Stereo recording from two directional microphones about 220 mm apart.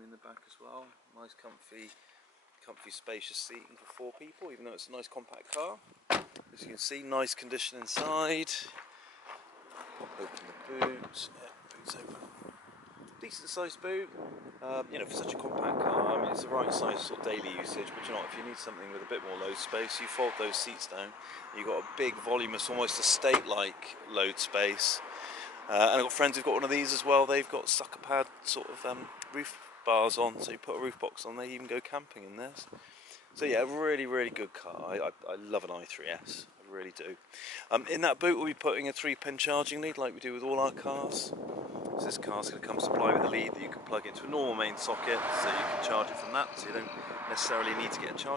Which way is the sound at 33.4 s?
Centre (ahead or behind).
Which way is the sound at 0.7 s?
10° right (ahead or behind).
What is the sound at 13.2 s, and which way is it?
Speech, centre (ahead or behind).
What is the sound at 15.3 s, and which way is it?
Speech, 20° right (ahead or behind).